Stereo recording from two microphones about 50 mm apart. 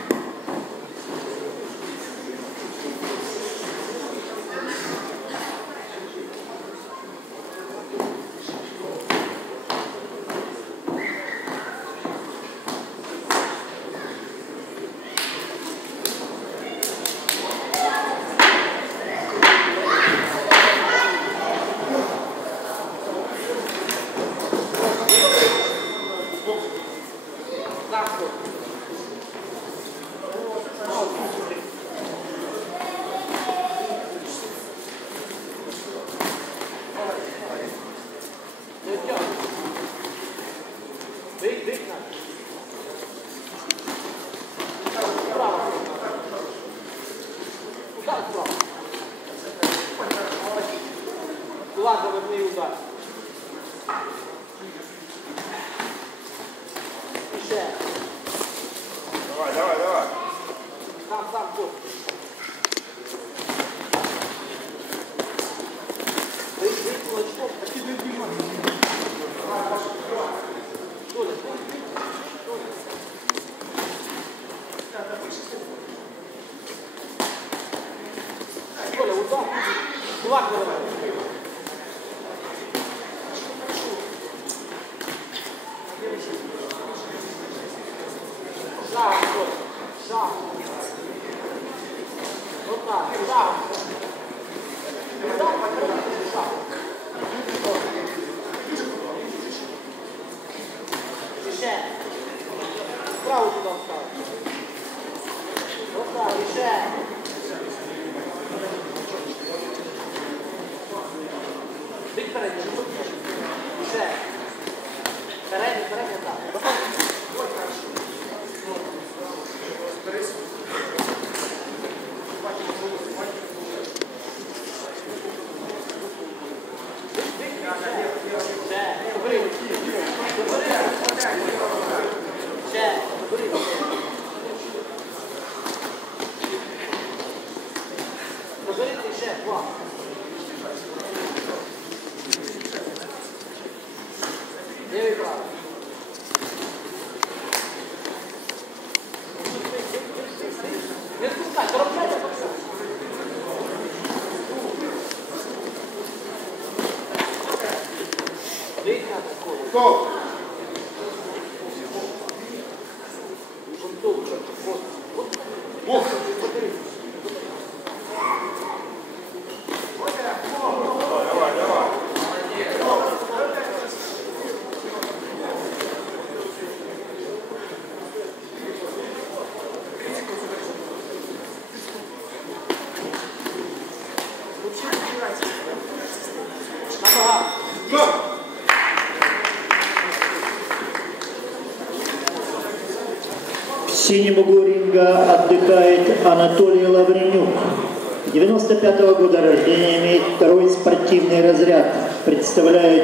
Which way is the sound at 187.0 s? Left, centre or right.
Right.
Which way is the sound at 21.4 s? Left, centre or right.
Right.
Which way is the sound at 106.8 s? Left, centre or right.
Right.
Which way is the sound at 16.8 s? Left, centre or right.
Right.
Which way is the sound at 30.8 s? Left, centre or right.
Right.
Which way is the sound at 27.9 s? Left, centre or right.
Centre.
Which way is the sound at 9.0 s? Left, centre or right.
Right.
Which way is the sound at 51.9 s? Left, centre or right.
Right.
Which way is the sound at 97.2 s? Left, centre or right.
Right.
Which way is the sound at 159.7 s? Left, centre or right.
Right.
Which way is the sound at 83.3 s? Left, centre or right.
Right.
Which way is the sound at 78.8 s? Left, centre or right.
Right.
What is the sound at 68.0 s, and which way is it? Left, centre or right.
Chop, right.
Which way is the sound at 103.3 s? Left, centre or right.
Right.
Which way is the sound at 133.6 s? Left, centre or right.
Right.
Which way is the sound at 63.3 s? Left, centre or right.
Right.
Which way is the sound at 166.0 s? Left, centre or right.
Right.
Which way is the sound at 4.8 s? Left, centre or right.
Right.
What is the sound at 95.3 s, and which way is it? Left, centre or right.
Speech, right.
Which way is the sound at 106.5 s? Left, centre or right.
Right.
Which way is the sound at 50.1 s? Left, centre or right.
Right.